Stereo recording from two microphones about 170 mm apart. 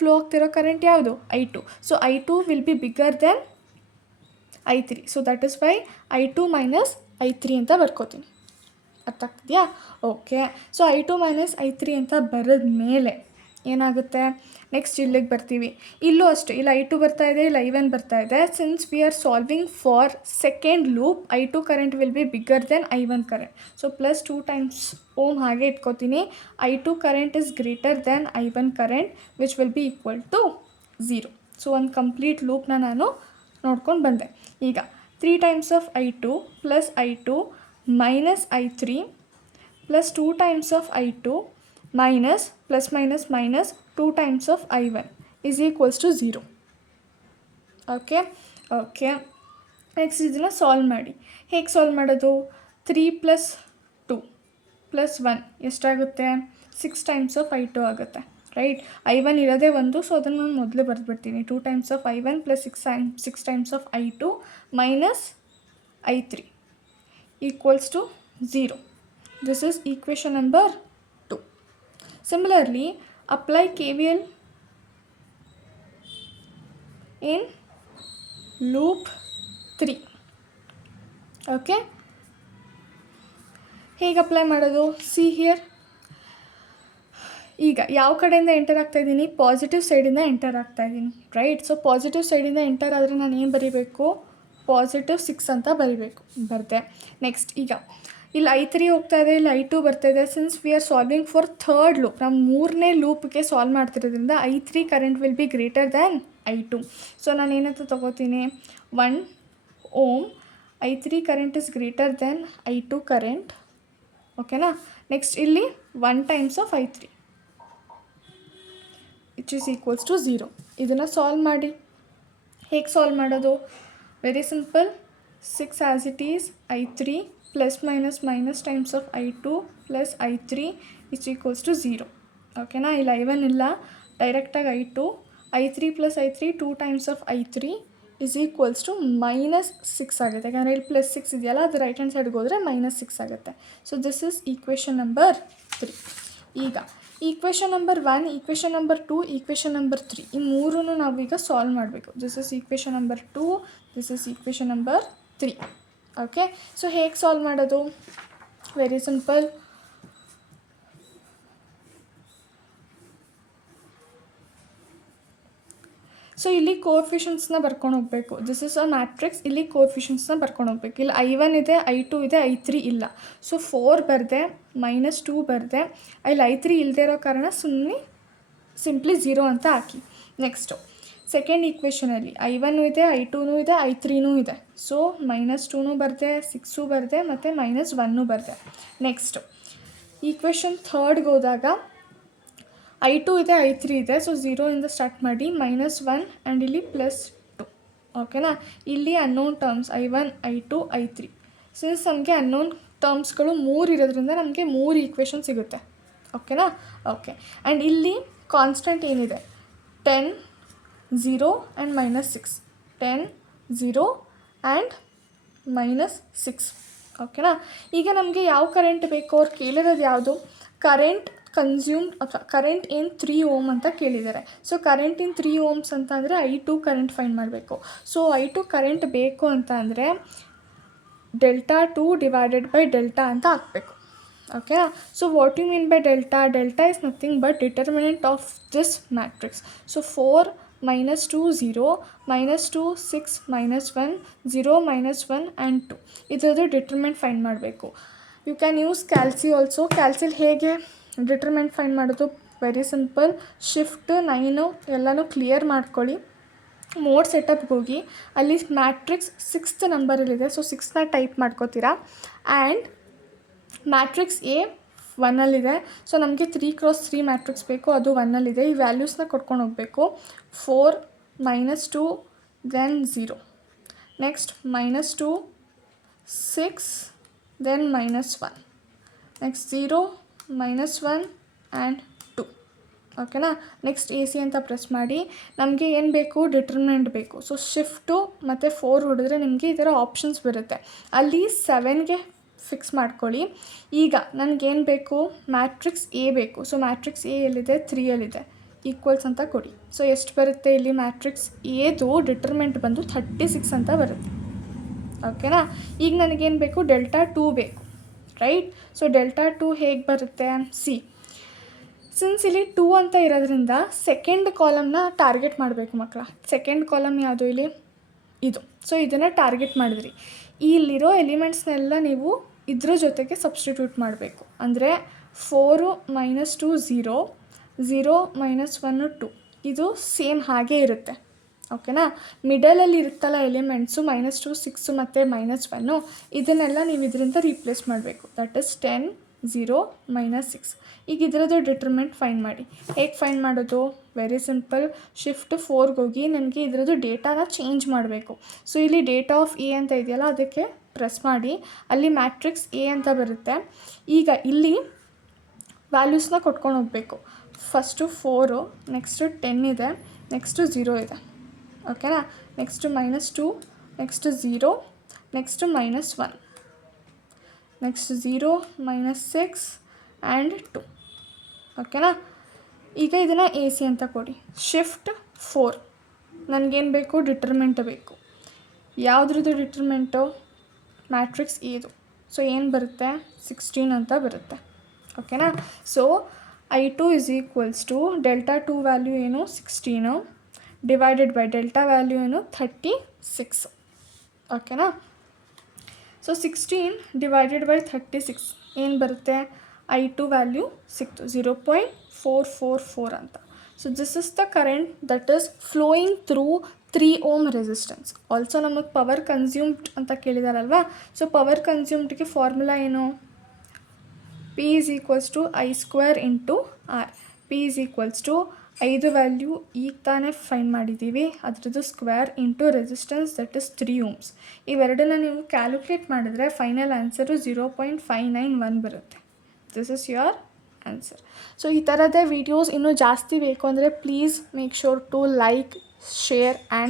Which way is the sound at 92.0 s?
35° right (ahead or behind).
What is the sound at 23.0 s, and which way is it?
A woman's voice, 40° right (ahead or behind).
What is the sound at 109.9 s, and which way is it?
A woman's voice, 40° right (ahead or behind).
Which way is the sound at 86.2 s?
40° right (ahead or behind).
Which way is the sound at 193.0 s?
35° right (ahead or behind).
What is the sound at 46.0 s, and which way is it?
Speech, 25° right (ahead or behind).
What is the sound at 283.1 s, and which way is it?
A woman's voice, 25° right (ahead or behind).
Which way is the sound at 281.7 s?
30° right (ahead or behind).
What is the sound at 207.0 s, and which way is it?
A woman's voice, 35° right (ahead or behind).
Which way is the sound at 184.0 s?
30° right (ahead or behind).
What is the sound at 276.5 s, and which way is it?
Speech, 30° right (ahead or behind).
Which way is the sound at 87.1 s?
40° right (ahead or behind).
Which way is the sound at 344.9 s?
35° right (ahead or behind).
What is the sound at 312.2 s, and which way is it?
A woman's voice, 40° right (ahead or behind).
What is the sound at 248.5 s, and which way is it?
A woman's voice, 25° right (ahead or behind).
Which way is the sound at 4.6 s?
45° right (ahead or behind).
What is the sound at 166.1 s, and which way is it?
A woman's voice, 40° right (ahead or behind).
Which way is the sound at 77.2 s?
40° right (ahead or behind).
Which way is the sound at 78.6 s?
40° right (ahead or behind).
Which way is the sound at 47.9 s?
30° right (ahead or behind).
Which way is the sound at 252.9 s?
30° right (ahead or behind).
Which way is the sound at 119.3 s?
40° right (ahead or behind).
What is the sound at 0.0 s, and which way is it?
Speech, 55° right (ahead or behind).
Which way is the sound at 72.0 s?
30° right (ahead or behind).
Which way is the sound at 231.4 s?
35° right (ahead or behind).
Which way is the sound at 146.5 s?
30° right (ahead or behind).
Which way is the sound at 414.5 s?
45° right (ahead or behind).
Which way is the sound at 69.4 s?
35° right (ahead or behind).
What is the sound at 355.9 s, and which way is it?
A woman's voice, 30° right (ahead or behind).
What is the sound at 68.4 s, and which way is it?
Speech, 35° right (ahead or behind).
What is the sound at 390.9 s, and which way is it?
Speech, 40° right (ahead or behind).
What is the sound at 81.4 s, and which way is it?
A woman's voice, 35° right (ahead or behind).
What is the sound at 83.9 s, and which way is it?
A woman's voice, 40° right (ahead or behind).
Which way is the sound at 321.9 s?
40° right (ahead or behind).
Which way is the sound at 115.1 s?
40° right (ahead or behind).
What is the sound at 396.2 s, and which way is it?
Speech, 45° right (ahead or behind).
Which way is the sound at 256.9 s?
35° right (ahead or behind).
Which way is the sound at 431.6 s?
25° right (ahead or behind).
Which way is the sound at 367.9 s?
30° right (ahead or behind).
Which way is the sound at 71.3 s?
25° right (ahead or behind).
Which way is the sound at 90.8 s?
50° right (ahead or behind).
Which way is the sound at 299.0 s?
30° right (ahead or behind).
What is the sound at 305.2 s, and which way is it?
A woman's voice, 30° right (ahead or behind).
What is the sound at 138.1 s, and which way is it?
A woman's voice, 30° right (ahead or behind).